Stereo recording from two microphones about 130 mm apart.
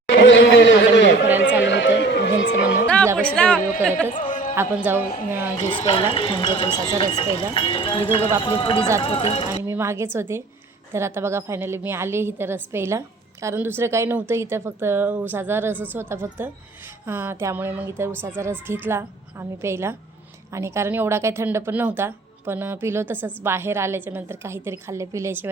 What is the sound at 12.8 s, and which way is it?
A woman's voice, 20° right (ahead or behind).